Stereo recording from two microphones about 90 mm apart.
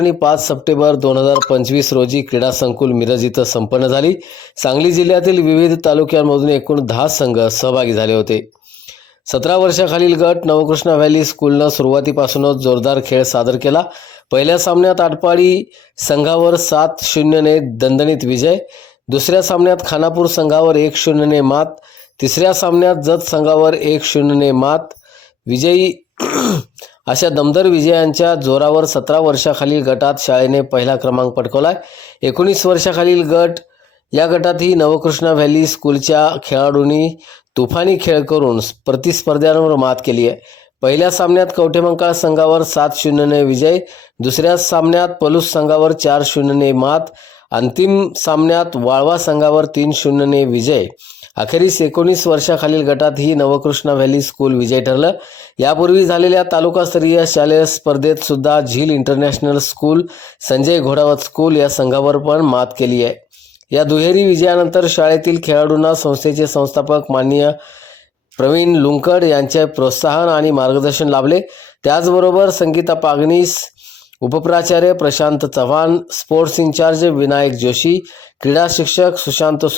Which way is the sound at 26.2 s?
15° left (ahead or behind).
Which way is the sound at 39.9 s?
35° left (ahead or behind).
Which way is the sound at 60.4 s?
30° left (ahead or behind).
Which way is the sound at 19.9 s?
40° left (ahead or behind).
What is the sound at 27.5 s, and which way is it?
Speech, 40° left (ahead or behind).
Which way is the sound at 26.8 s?
35° left (ahead or behind).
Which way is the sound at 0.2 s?
40° left (ahead or behind).